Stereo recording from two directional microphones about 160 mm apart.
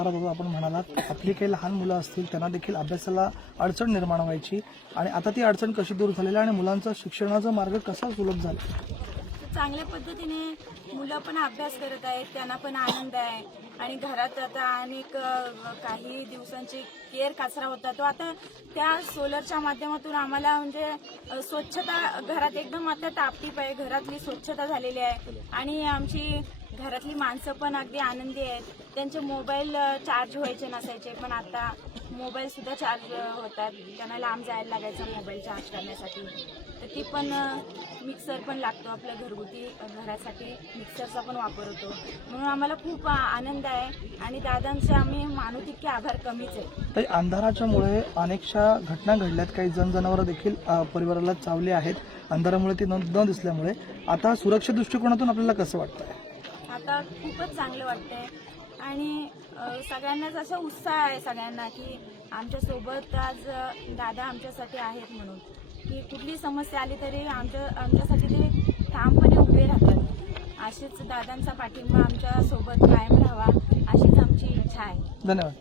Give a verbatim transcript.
आपण म्हणालात आपली काही लहान मुलं असतील त्यांना देखील अभ्यासाला अडचण निर्माण व्हायची आणि आता ती अडचण कशी दूर झालेली आणि मुलांचा शिक्षणाचा मार्ग कसा सुलभ झाला? चांगल्या पद्धतीने मुलं पण अभ्यास करत आहेत, त्यांना पण आनंद आहे आणि घरात आता अनेक काही दिवसांची केर कचरा होता तो आता त्या सोलरच्या माध्यमातून आम्हाला म्हणजे स्वच्छता घरात एकदम आता टापटीप आहे, घरातली स्वच्छता झालेली आहे आणि आमची घरातली माणसं पण अगदी आनंदी आहेत. त्यांचे मोबाईल चार्ज व्हायचे नसायचे पण आता मोबाईल सुद्धा चार्ज होतात, त्यांना लांब जायला लागायचं मोबाईल चार्ज करण्यासाठी, तर ती पण मिक्सर पण लागतो आपल्या घरगुती घरासाठी मिक्सरचा पण वापर होतो, म्हणून आम्हाला खूप आनंद आहे आणि दादांचे आम्ही मानू तितके आभार कमीच आहे. तर अंधाराच्यामुळे अनेकशा घटना घडल्यात, काही जनजनावरं देखील परिवाराला चावले आहेत अंधारामुळे ती न दिसल्यामुळे. आता सुरक्षा दृष्टिकोनातून आपल्याला कसं वाटतंय? आता खूपच चांगलं वाटतंय आणि सगळ्यांनाच असा उत्साह आहे सगळ्यांना की आमच्यासोबत आज दादा आमच्यासाठी आहेत म्हणून, की कुठली समस्या आली तरी आमच्या आमच्यासाठी ते ठामपणे उभे राहतात. अशीच दादांचा पाठिंबा आमच्या सोबत कायम राहावा अशीच आमची इच्छा आहे. धन्यवाद.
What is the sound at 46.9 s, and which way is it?
A woman's voice, centre (ahead or behind).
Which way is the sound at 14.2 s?
15° left (ahead or behind).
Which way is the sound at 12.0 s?
15° left (ahead or behind).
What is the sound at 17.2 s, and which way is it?
Speech, 15° left (ahead or behind).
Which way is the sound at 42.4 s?
10° left (ahead or behind).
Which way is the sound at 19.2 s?
15° left (ahead or behind).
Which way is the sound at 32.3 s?
10° left (ahead or behind).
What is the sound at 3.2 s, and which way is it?
Speech, 10° left (ahead or behind).